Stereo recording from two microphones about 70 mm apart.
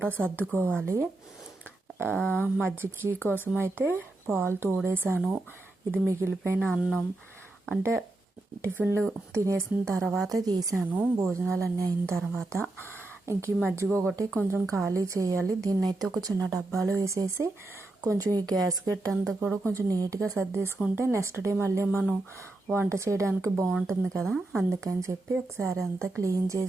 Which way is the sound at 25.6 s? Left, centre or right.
Right.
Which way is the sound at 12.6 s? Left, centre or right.
Right.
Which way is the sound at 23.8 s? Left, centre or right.
Centre.